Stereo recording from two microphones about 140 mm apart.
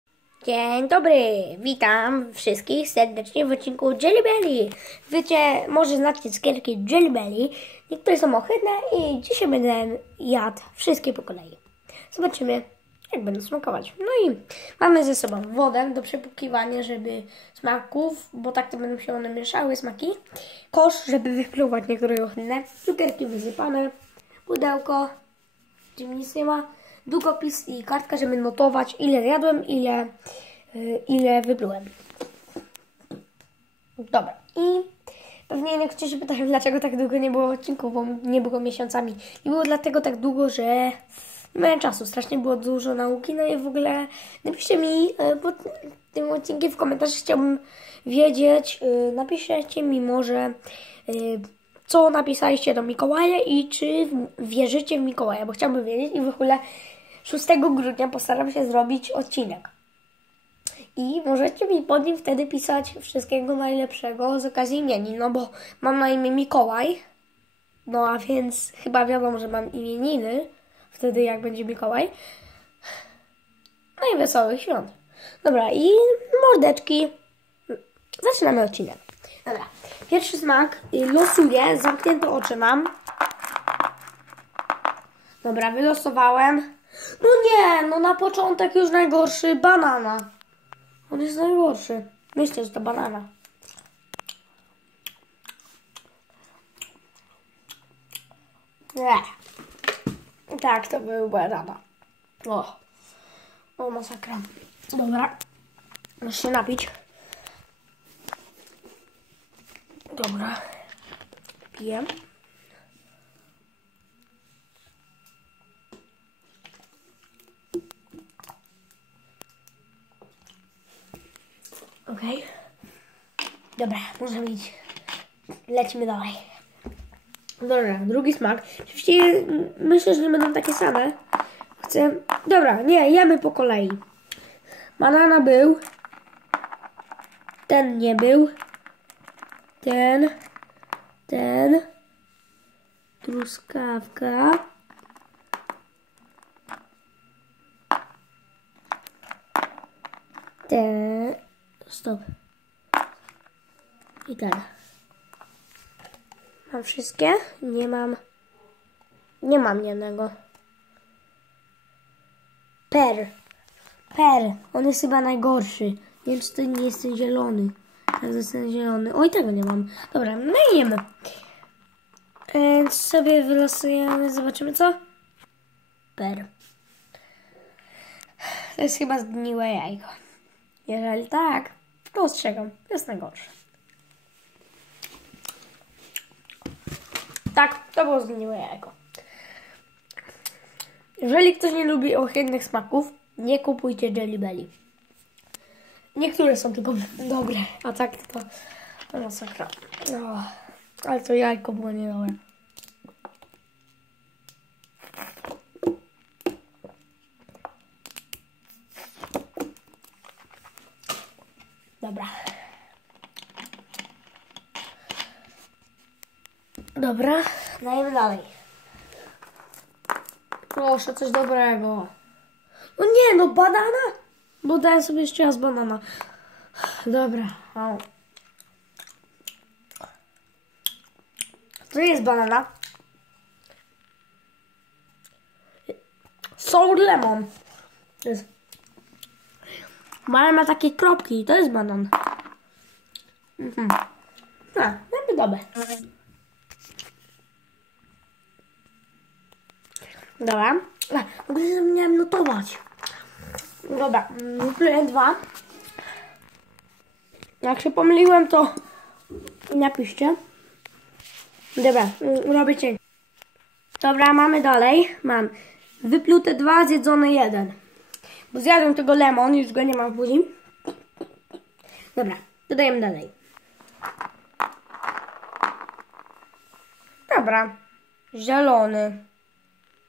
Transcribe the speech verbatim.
Dzień dobry, witam wszystkich serdecznie w odcinku Jelly Belly. Wiecie, może znacie cukierki Jelly Belly, niektóre są ohydne i dzisiaj będę jadł wszystkie po kolei. Zobaczymy, jak będą smakować. No i mamy ze sobą wodę do przepłukiwania, żeby smaków, bo tak to będą się one mieszały smaki. Kosz, żeby wypluwać niektóre ohydne, cukierki wysypane, pudełko, czym nic nie ma, długopis i kartka, żeby notować, ile jadłem, ile, yy, ile wyplułem. Dobra, i pewnie niektórzy się pytają, dlaczego tak długo nie było odcinków, bo nie było miesiącami. I było dlatego tak długo, że nie miałem czasu, strasznie było dużo nauki, no i w ogóle napiszcie mi yy, pod tym odcinkiem w komentarzach, chciałbym wiedzieć, yy, napiszcie mi może, yy, co napisaliście do Mikołaja i czy wierzycie w Mikołaja, bo chciałbym wiedzieć i w ogóle szóstego grudnia postaram się zrobić odcinek. I możecie mi pod nim wtedy pisać wszystkiego najlepszego z okazji imienin, no bo mam na imię Mikołaj, no a więc chyba wiadomo, że mam imieniny, wtedy jak będzie Mikołaj. No i wesołych świąt. Dobra, i mordeczki. Zaczynamy odcinek. Dobra, pierwszy smak losuję, zamknięte oczy mam. Dobra, wylosowałem. No nie, no na początek już najgorszy, banana. On jest najgorszy. Myślę, że to banana. Nie. Tak, to był banana. O, o masakra. Dobra, muszę się napić. Dobra, piję. Okej. Okay. Dobra, możemy iść. Lecimy dalej. Dobra, drugi smak. Oczywiście myślę, że nie będą takie same. Chcę... Dobra, nie, jemy po kolei. Banana był. Ten nie był. Ten. Ten. Truskawka. Ten. Stop. I ten. Mam wszystkie? Nie mam. Nie mam jednego. Per. Per. On jest chyba najgorszy. Nie wiem, czy to nie jest ten zielony. Tak, jest ten zielony. Oj, tego nie mam. Dobra, no i jemy. Więc sobie wylosujemy. Zobaczymy co? Per. To jest chyba zgniłe jajko. Jeżeli tak, to ostrzegam, jest najgorsze. Tak, to było zgniłe jajko. Jeżeli ktoś nie lubi ohydnych smaków, nie kupujcie Jelly Belly. Niektóre są tylko dobre, a tak to to masakra. Oh, ale to jajko było niedobre. Dobra. Dobra, dajemy dalej. Proszę, coś dobrego. No nie, no banana. Bo dałem sobie jeszcze raz banana. Dobra. O. To nie jest banana. Sour lemon. To jest... Banan ma takie kropki. To jest banan. Mhm. A, mamy dobre. Dobra. W ogóle zapomniałem notować. Dobra, wypluję dwa. Jak się pomyliłem, to napiszcie. Dobra, robię cień. Dobra, mamy dalej. Mam wyplute dwa, zjedzone jeden. Bo zjadłem tego lemon, już go nie mam w buzi. Dobra, dodajemy dalej. Dobra, zielony.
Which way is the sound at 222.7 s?
35° left (ahead or behind).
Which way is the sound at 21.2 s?
15° left (ahead or behind).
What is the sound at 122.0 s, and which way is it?
Speech, 25° right (ahead or behind).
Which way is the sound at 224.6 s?
35° left (ahead or behind).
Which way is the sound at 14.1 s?
5° right (ahead or behind).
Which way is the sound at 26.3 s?
15° left (ahead or behind).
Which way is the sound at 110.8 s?
35° right (ahead or behind).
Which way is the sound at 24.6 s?
25° left (ahead or behind).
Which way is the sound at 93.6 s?
15° left (ahead or behind).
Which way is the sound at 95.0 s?
10° left (ahead or behind).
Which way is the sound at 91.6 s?
15° left (ahead or behind).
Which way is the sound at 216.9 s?
10° left (ahead or behind).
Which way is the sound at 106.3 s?
5° left (ahead or behind).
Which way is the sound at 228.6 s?
20° left (ahead or behind).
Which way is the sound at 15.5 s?
30° left (ahead or behind).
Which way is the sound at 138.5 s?
5° right (ahead or behind).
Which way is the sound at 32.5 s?
20° left (ahead or behind).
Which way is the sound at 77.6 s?
15° left (ahead or behind).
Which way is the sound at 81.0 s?
10° left (ahead or behind).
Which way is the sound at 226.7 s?
45° left (ahead or behind).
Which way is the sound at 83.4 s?
5° left (ahead or behind).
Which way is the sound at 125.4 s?
5° left (ahead or behind).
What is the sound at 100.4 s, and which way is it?
A woman's voice, 10° left (ahead or behind).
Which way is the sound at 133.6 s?
10° left (ahead or behind).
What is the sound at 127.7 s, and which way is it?
A woman's voice, 25° left (ahead or behind).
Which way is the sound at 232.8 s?
25° left (ahead or behind).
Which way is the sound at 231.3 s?
10° left (ahead or behind).